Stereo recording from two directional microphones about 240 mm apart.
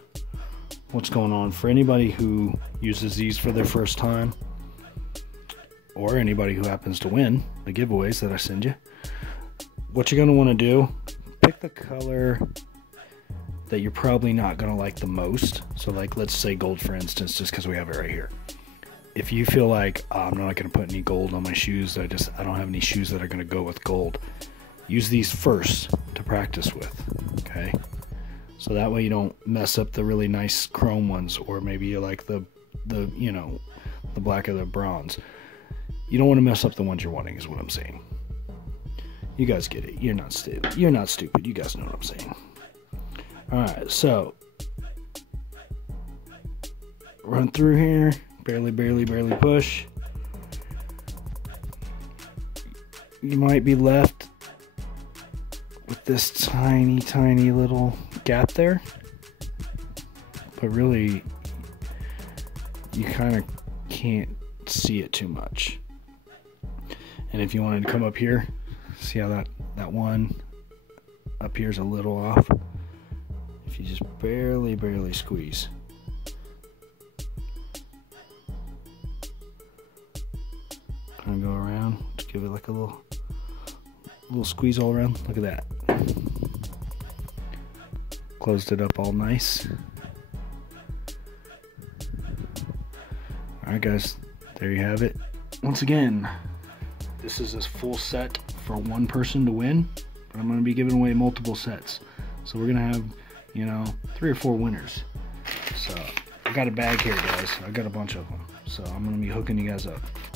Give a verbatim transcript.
what's going on. For anybody who uses these for their first time, or anybody who happens to win the giveaways that I send you, what you're going to want to do, pick the color that you're probably not going to like the most. So like, let's say gold, for instance, just because we have it right here. If you feel like, oh, I'm not going to put any gold on my shoes, I just I don't have any shoes that are going to go with gold, use these first to practice with, okay? So that way you don't mess up the really nice chrome ones, or maybe you like the, the you know, the black or the bronze. You don't want to mess up the ones you're wanting, is what I'm saying. You guys get it. You're not stupid. You're not stupid. You guys know what I'm saying. Alright, so run through here. Barely, barely, barely push. You might be left with this tiny, tiny little gap there. But really, you kind of can't see it too much. And if you wanted to come up here, see how that, that one up here is a little off? If you just barely, barely squeeze. Kind of go around, just give it like a little, little squeeze all around. Look at that. Closed it up all nice. Alright guys, there you have it. Once again, this is a full set for one person to win, but I'm going to be giving away multiple sets. So we're going to have, you know, three or four winners. So I got a bag here, guys. I got a bunch of them. So I'm going to be hooking you guys up.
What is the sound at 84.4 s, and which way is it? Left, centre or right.
Speech, left.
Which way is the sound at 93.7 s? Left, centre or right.
Left.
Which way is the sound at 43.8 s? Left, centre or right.
Left.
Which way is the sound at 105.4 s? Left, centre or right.
Left.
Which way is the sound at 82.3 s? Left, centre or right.
Left.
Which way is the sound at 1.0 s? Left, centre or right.
Left.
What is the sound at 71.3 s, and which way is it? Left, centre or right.
Speech, left.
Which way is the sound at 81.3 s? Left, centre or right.
Left.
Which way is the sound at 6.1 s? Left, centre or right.
Left.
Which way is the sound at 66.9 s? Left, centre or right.
Left.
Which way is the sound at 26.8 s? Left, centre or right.
Centre.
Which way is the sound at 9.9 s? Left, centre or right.
Left.